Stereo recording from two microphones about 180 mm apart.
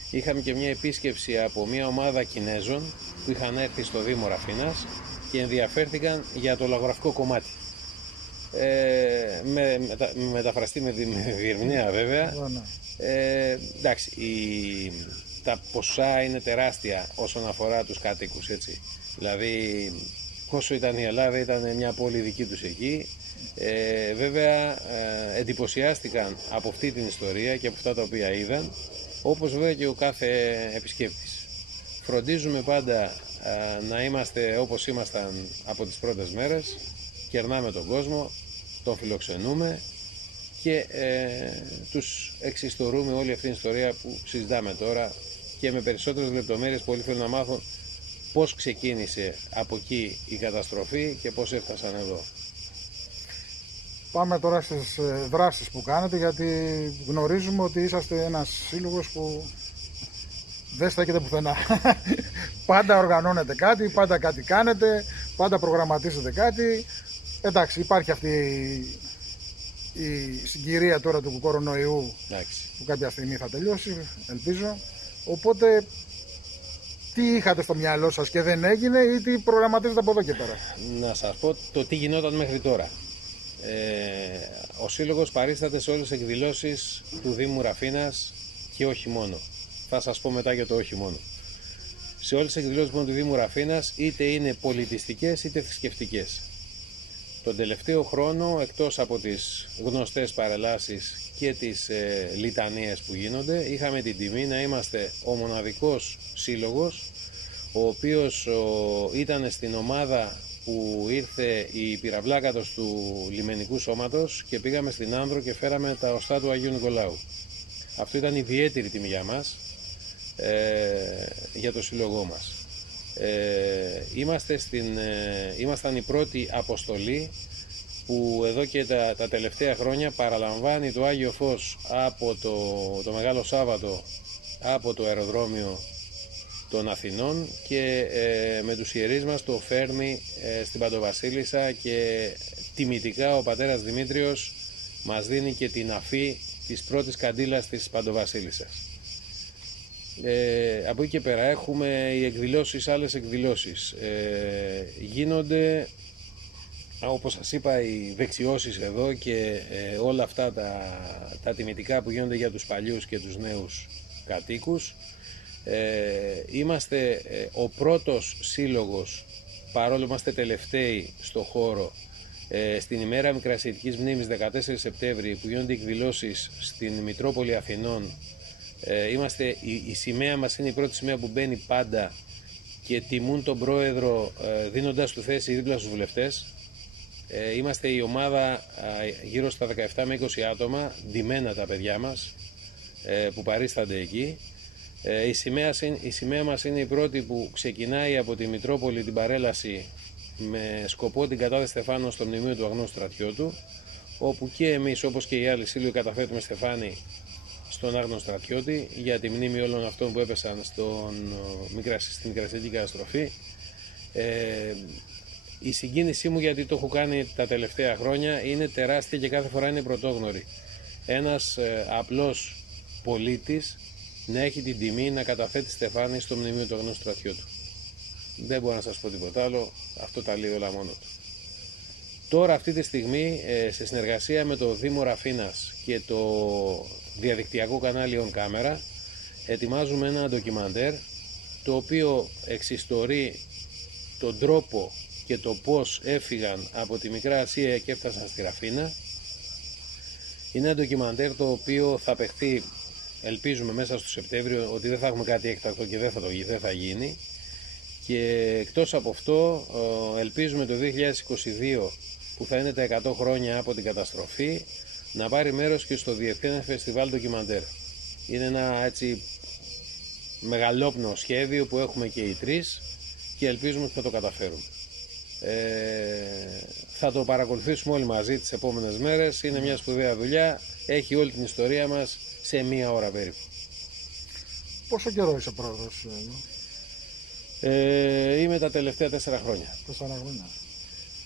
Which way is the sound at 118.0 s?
40° right (ahead or behind).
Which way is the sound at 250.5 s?
45° right (ahead or behind).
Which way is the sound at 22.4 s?
45° right (ahead or behind).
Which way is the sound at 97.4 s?
40° right (ahead or behind).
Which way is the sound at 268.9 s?
40° right (ahead or behind).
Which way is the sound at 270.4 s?
40° right (ahead or behind).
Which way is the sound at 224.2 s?
40° right (ahead or behind).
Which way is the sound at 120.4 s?
40° right (ahead or behind).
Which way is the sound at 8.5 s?
40° right (ahead or behind).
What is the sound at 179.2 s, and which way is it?
Speech, 40° right (ahead or behind).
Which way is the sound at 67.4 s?
15° right (ahead or behind).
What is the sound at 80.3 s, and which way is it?
Speech, 40° right (ahead or behind).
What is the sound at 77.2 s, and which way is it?
Speech, 15° right (ahead or behind).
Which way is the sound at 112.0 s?
40° right (ahead or behind).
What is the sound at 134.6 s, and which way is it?
Speech, 40° right (ahead or behind).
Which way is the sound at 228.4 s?
45° right (ahead or behind).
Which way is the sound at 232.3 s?
45° right (ahead or behind).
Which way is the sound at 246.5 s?
40° right (ahead or behind).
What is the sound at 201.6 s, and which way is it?
Speech, 40° right (ahead or behind).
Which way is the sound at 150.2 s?
40° right (ahead or behind).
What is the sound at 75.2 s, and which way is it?
Cricket, centre (ahead or behind).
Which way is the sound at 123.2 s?
40° right (ahead or behind).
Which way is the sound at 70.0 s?
15° right (ahead or behind).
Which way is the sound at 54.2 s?
10° right (ahead or behind).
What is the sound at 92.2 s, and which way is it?
Speech, 40° right (ahead or behind).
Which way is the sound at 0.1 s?
45° right (ahead or behind).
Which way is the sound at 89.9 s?
40° right (ahead or behind).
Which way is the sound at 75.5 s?
10° right (ahead or behind).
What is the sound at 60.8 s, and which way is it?
Speech, 15° right (ahead or behind).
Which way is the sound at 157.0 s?
45° right (ahead or behind).